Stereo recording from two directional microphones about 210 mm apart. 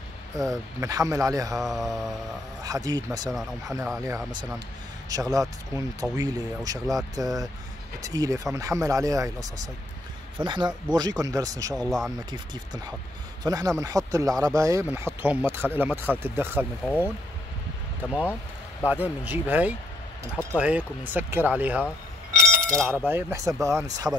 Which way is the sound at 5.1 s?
20° right (ahead or behind).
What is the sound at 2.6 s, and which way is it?
Speech, 15° right (ahead or behind).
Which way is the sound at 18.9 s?
10° right (ahead or behind).